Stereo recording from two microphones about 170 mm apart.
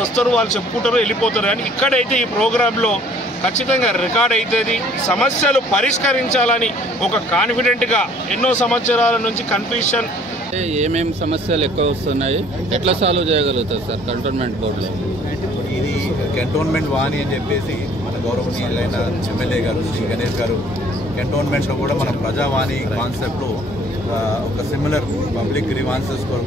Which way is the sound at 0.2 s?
5° left (ahead or behind).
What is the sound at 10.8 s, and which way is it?
Speech, 40° right (ahead or behind).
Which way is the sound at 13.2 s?
35° right (ahead or behind).